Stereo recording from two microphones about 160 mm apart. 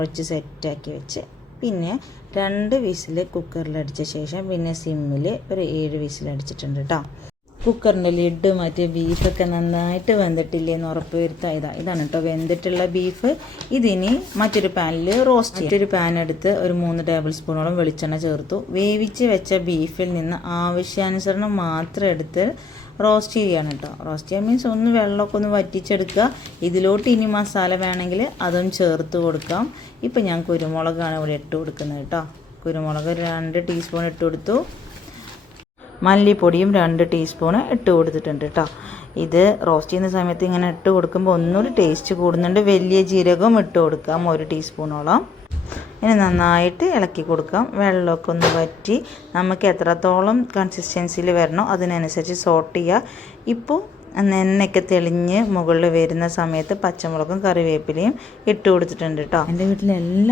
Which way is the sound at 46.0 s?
10° left (ahead or behind).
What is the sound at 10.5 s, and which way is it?
Speech, 20° left (ahead or behind).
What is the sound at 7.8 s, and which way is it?
Speech, 30° left (ahead or behind).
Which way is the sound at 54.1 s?
5° left (ahead or behind).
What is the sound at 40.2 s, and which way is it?
A woman's voice, 10° left (ahead or behind).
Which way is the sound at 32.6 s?
15° left (ahead or behind).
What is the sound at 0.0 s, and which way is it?
Speech, 20° left (ahead or behind).